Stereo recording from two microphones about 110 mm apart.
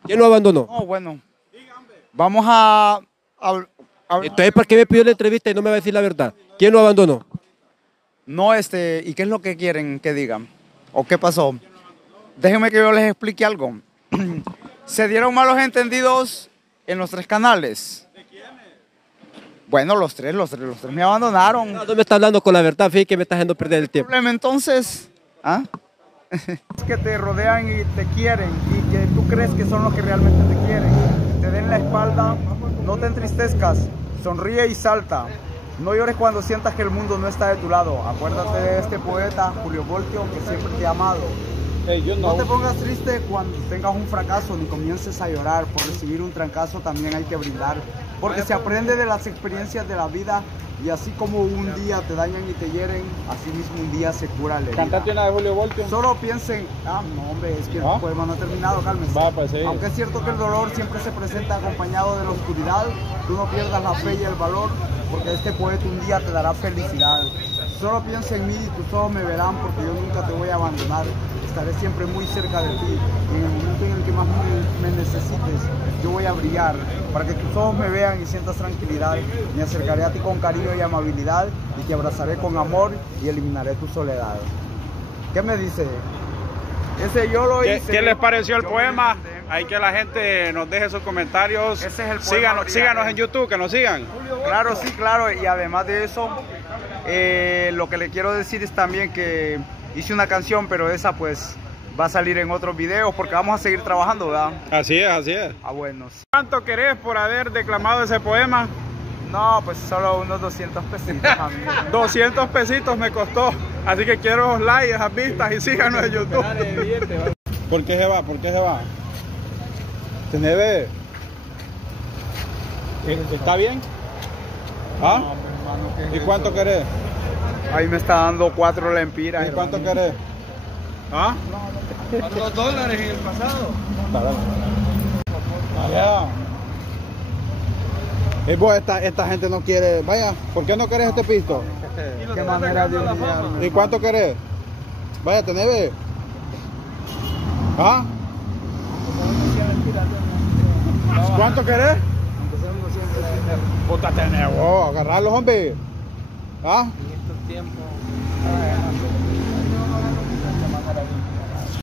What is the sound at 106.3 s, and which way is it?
Speech, 20° right (ahead or behind).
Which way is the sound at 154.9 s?
50° right (ahead or behind).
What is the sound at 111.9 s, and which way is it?
Speech, 20° right (ahead or behind).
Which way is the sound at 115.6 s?
20° right (ahead or behind).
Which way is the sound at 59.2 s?
60° right (ahead or behind).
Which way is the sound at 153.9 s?
15° right (ahead or behind).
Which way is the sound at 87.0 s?
10° left (ahead or behind).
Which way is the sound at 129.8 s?
40° right (ahead or behind).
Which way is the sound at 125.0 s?
60° right (ahead or behind).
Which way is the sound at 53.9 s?
35° right (ahead or behind).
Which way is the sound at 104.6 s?
90° right.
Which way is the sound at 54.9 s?
50° right (ahead or behind).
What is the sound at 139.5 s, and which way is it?
Speech, 35° right (ahead or behind).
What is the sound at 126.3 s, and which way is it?
Speech, 75° right (ahead or behind).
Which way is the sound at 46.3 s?
30° right (ahead or behind).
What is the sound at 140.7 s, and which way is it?
Speech, 60° right (ahead or behind).